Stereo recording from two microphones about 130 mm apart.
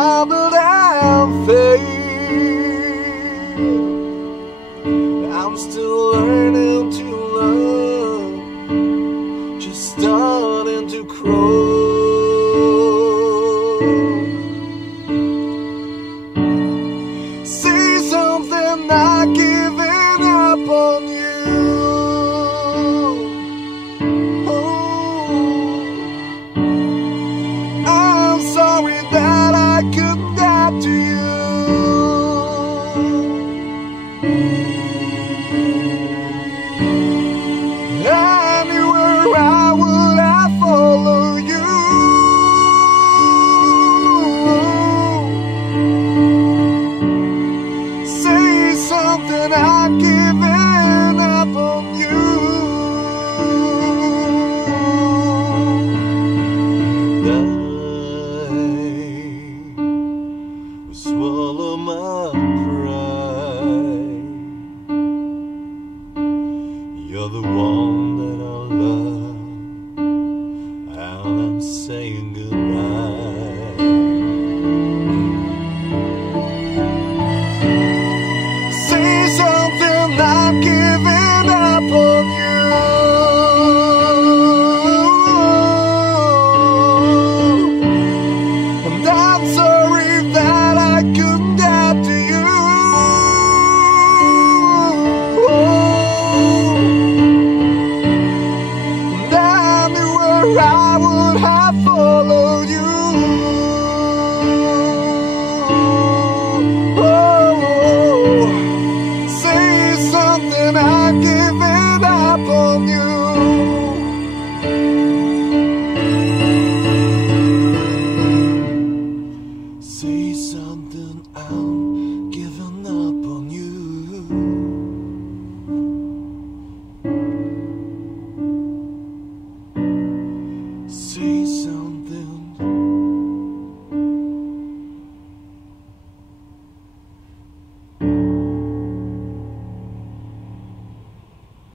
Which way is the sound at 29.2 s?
35° right (ahead or behind).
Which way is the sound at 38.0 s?
40° right (ahead or behind).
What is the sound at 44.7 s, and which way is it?
Music, 40° right (ahead or behind).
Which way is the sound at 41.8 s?
70° right (ahead or behind).